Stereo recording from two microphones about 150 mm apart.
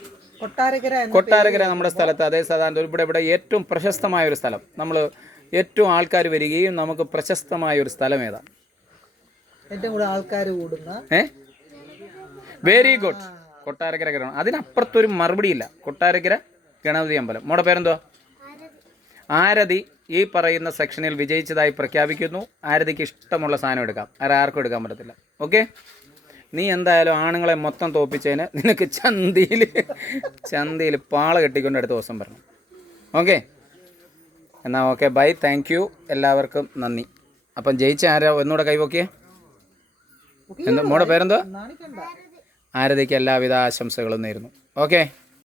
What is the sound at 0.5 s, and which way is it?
Speech, 10° right (ahead or behind).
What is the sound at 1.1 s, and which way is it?
A man's voice, 25° right (ahead or behind).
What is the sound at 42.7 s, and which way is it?
Speech, 15° right (ahead or behind).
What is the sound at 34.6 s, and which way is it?
A man's voice, 15° right (ahead or behind).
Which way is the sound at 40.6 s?
15° right (ahead or behind).